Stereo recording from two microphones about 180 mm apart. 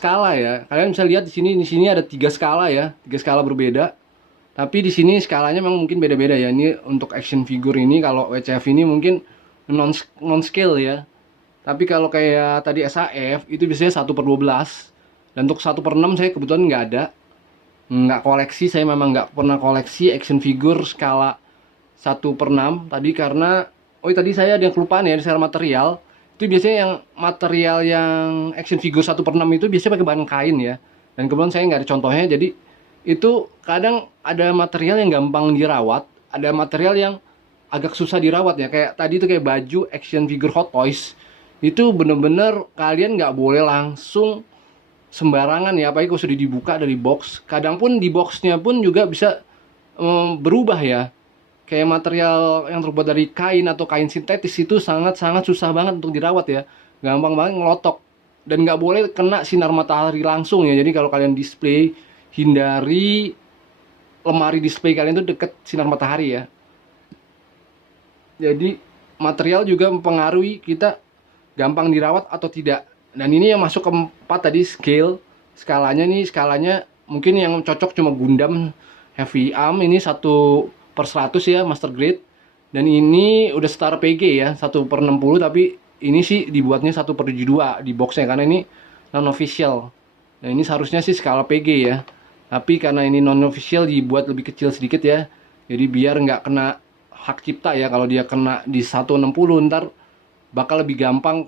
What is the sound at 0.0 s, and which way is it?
Speech, 35° right (ahead or behind).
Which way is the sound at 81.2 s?
40° right (ahead or behind).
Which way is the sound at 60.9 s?
45° right (ahead or behind).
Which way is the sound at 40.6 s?
40° right (ahead or behind).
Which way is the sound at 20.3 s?
45° right (ahead or behind).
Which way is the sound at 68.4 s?
45° right (ahead or behind).